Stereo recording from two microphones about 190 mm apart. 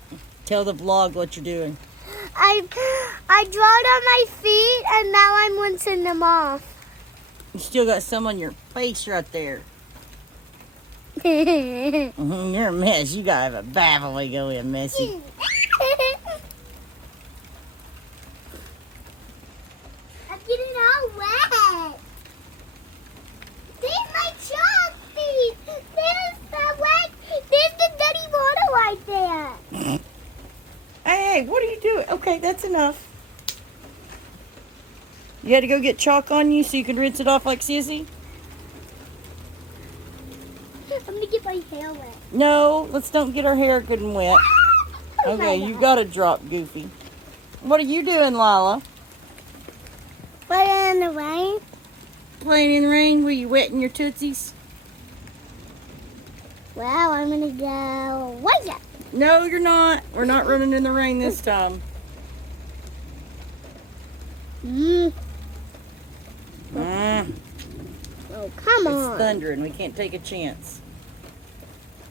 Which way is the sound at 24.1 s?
20° left (ahead or behind).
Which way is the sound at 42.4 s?
30° right (ahead or behind).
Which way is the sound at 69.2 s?
60° right (ahead or behind).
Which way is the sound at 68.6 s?
15° right (ahead or behind).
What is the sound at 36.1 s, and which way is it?
Speech, 40° right (ahead or behind).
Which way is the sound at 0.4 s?
35° right (ahead or behind).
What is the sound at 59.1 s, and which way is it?
A man's voice, 65° right (ahead or behind).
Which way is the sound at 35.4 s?
45° right (ahead or behind).